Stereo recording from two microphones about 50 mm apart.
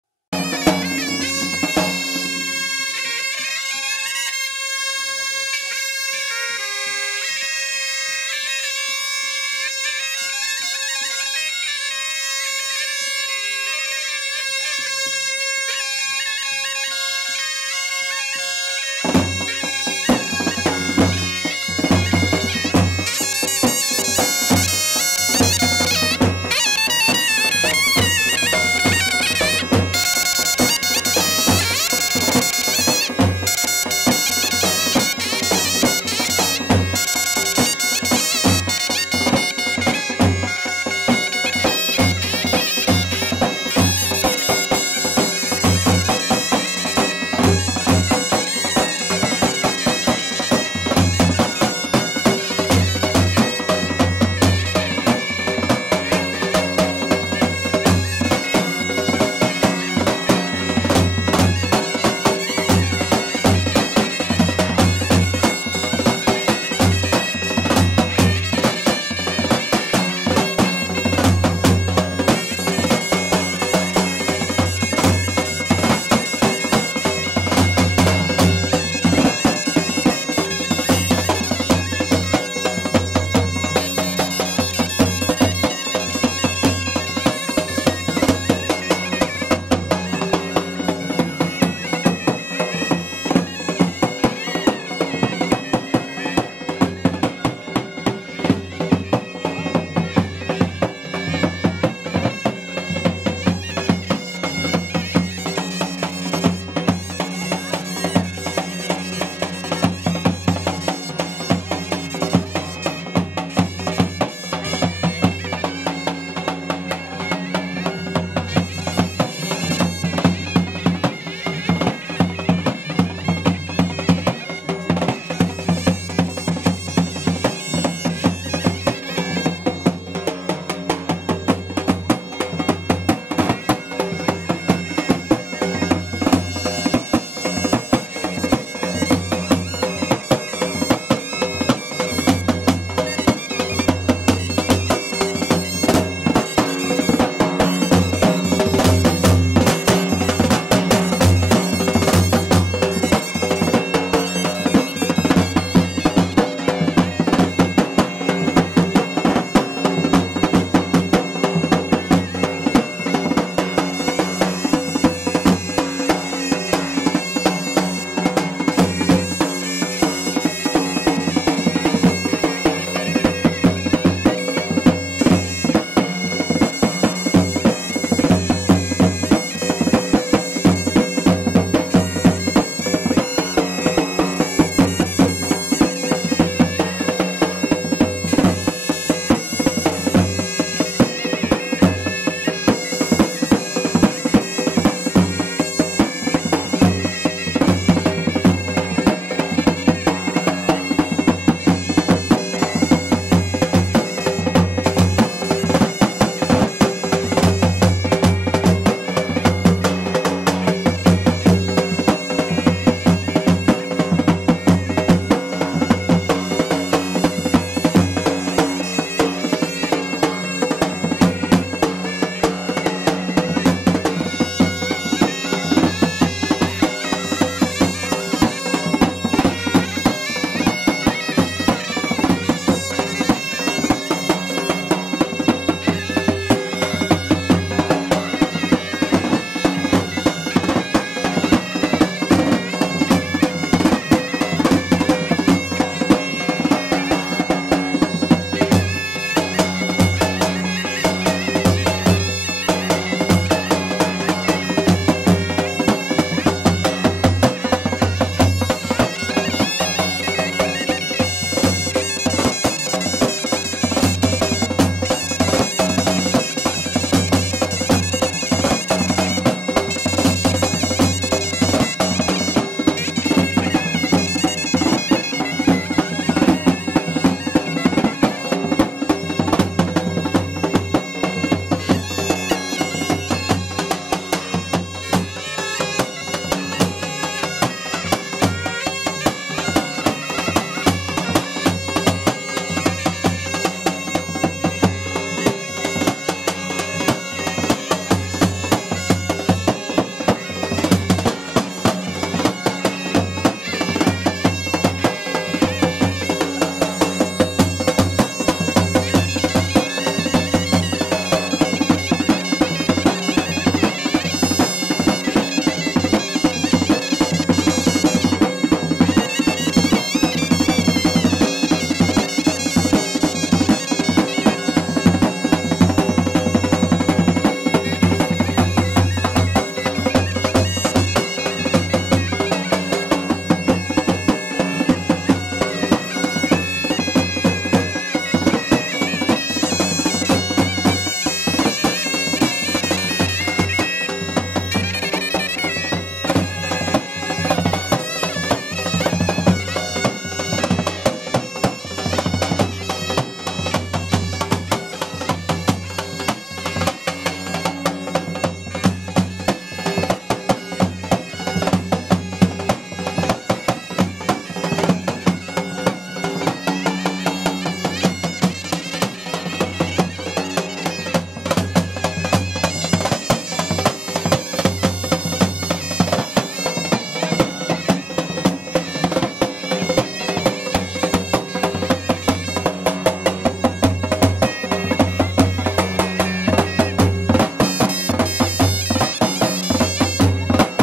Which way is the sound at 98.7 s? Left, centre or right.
Centre.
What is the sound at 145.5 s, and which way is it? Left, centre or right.
Bagpipes, centre.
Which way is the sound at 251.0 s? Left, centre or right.
Centre.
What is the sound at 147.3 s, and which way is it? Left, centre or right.
Bagpipes, centre.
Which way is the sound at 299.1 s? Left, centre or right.
Centre.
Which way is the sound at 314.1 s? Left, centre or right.
Centre.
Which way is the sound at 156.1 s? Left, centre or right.
Centre.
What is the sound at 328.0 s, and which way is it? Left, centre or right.
Bagpipes, left.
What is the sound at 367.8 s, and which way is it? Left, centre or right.
Music, centre.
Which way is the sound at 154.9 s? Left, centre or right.
Right.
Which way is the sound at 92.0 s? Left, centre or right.
Left.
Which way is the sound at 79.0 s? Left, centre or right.
Left.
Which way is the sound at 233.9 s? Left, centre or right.
Right.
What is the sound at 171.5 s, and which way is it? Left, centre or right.
Bagpipes, left.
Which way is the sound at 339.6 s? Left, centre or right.
Left.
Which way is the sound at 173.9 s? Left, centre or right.
Right.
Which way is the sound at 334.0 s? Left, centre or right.
Centre.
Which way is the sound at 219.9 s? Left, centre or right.
Centre.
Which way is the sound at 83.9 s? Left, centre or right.
Right.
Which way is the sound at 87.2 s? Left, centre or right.
Centre.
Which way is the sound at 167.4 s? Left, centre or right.
Centre.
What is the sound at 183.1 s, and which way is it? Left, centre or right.
Music, right.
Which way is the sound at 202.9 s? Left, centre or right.
Right.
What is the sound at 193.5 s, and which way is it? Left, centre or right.
Music, right.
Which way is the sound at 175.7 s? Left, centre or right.
Right.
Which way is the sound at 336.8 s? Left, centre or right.
Left.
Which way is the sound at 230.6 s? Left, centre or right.
Right.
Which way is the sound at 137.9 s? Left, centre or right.
Right.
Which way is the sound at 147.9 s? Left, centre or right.
Centre.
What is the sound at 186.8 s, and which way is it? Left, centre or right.
Bagpipes, right.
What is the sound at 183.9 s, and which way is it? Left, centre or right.
Music, right.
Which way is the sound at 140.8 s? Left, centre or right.
Right.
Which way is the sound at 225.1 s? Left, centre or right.
Centre.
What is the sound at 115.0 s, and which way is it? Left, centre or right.
Bagpipes, right.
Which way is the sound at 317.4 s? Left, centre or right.
Centre.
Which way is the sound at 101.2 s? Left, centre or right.
Right.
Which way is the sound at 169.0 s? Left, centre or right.
Centre.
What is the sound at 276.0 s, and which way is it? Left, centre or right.
Bagpipes, left.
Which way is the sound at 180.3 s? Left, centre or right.
Right.